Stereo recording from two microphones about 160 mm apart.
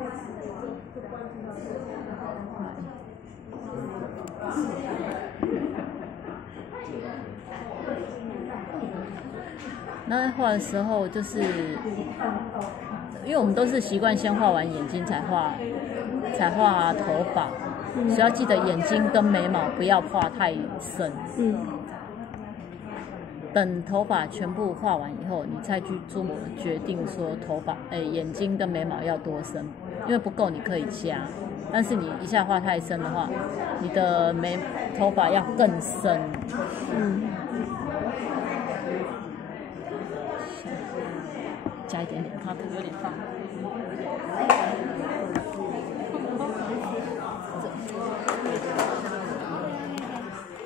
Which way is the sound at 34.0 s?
35° right (ahead or behind).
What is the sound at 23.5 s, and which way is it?
A woman's voice, 35° right (ahead or behind).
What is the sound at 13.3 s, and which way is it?
A woman's voice, 35° right (ahead or behind).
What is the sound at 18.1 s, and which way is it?
A woman's voice, 35° right (ahead or behind).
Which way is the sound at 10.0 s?
35° right (ahead or behind).